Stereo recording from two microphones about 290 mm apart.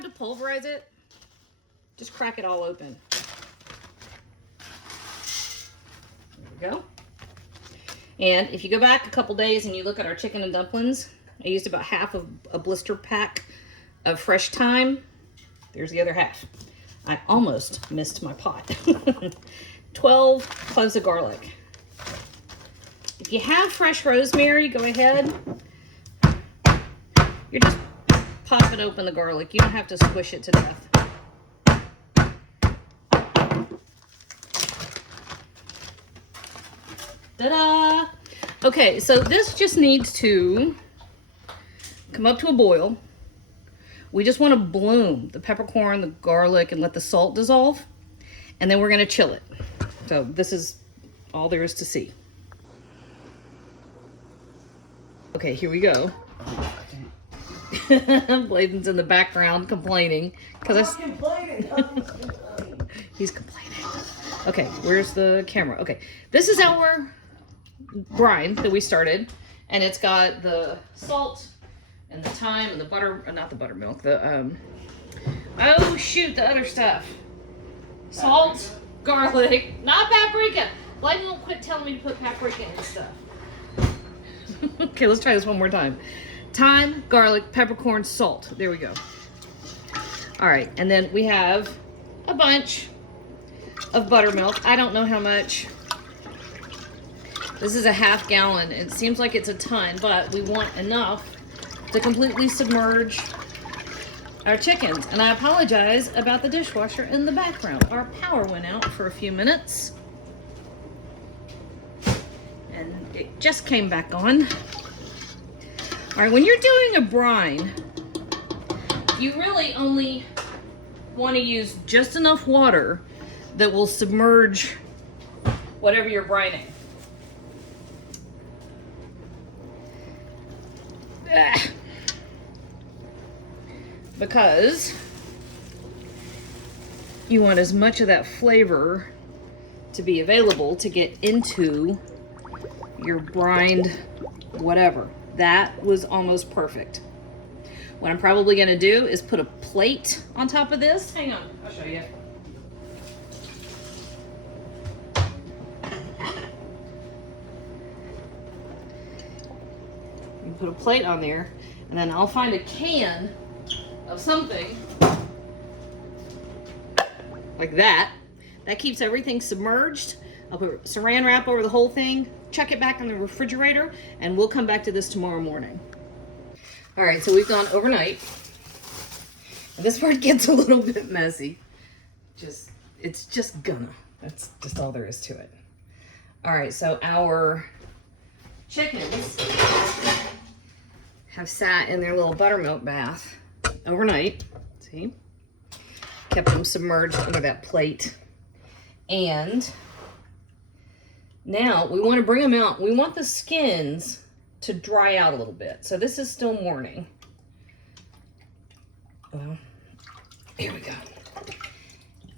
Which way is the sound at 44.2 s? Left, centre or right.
Left.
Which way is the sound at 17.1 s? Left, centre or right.
Left.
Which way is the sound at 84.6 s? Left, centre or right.
Left.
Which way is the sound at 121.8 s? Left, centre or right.
Left.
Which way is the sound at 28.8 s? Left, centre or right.
Left.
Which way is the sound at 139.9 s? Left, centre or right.
Left.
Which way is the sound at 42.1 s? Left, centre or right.
Left.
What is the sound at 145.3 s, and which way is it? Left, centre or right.
Speech, left.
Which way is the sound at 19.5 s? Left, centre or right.
Left.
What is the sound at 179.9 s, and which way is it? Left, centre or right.
A woman's voice, left.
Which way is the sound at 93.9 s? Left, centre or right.
Left.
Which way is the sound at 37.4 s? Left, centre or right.
Left.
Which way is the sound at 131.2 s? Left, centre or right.
Left.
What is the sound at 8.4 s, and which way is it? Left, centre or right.
Speech, left.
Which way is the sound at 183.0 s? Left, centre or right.
Left.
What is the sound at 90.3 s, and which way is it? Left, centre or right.
A woman's voice, left.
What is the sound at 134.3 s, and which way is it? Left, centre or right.
Speech, left.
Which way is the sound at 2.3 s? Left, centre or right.
Left.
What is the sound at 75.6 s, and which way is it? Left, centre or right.
Speech, left.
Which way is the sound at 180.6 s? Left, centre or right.
Left.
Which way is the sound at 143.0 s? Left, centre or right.
Left.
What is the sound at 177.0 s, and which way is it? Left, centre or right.
Speech, left.